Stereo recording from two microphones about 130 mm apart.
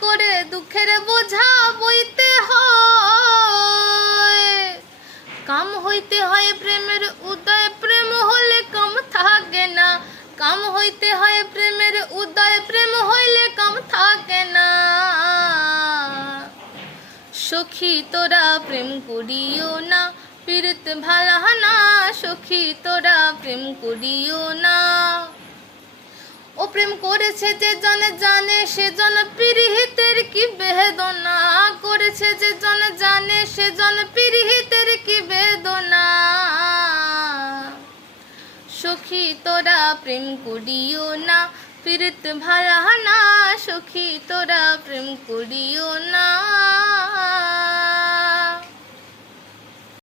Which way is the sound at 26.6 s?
20° right (ahead or behind).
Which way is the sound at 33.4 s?
20° right (ahead or behind).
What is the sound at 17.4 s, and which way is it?
Speech, 15° right (ahead or behind).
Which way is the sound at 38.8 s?
15° right (ahead or behind).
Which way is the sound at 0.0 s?
20° right (ahead or behind).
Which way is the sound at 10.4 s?
20° right (ahead or behind).